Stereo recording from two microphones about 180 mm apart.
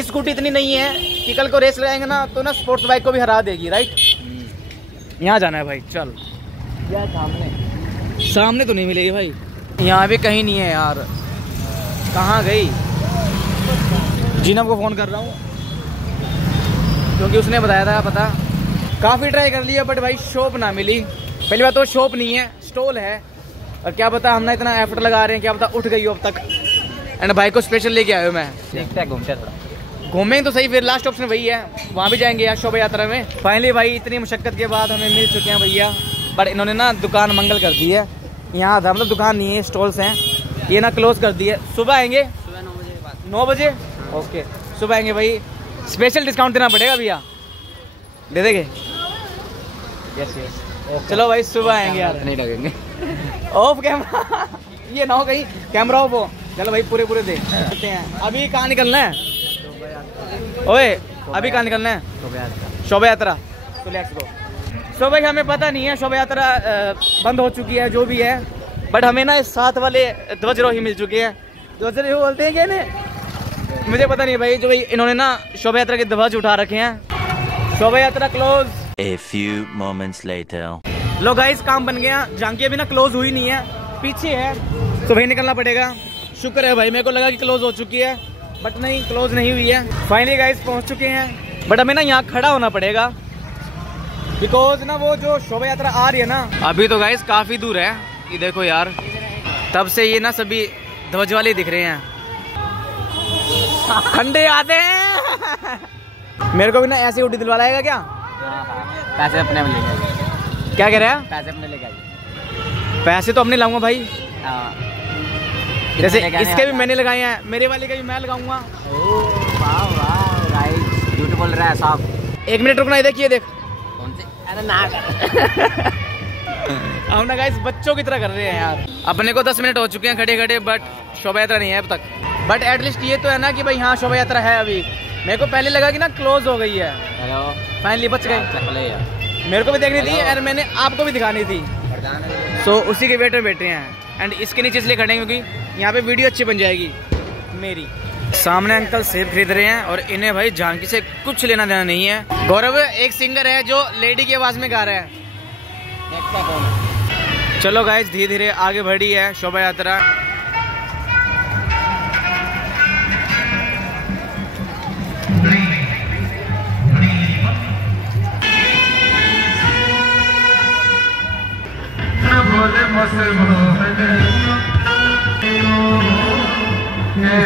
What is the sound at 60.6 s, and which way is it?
A man's voice, centre (ahead or behind).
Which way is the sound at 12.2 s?
5° right (ahead or behind).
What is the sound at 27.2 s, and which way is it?
Speech, centre (ahead or behind).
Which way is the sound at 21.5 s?
10° left (ahead or behind).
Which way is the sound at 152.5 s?
20° right (ahead or behind).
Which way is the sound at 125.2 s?
10° left (ahead or behind).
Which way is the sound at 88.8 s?
15° left (ahead or behind).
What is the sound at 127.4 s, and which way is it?
Speech, centre (ahead or behind).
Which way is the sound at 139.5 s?
Centre (ahead or behind).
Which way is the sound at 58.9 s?
10° right (ahead or behind).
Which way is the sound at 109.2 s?
10° right (ahead or behind).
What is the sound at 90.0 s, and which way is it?
Speech, 10° right (ahead or behind).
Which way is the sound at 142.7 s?
15° right (ahead or behind).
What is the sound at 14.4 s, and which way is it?
Speech, 30° left (ahead or behind).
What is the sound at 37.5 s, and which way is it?
Speech, 20° left (ahead or behind).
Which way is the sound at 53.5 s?
5° right (ahead or behind).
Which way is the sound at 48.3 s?
Centre (ahead or behind).